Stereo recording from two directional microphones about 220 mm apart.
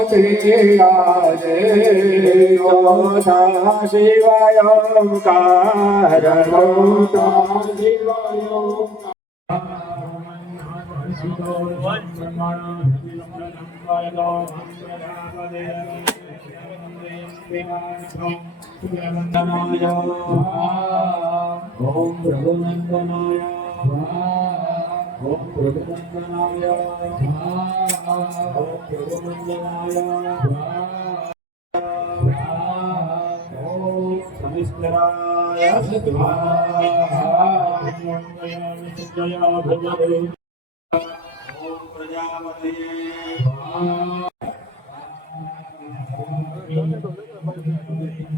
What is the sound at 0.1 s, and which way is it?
Music, 15° right (ahead or behind).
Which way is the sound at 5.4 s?
10° left (ahead or behind).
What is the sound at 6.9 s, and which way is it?
Music, 20° left (ahead or behind).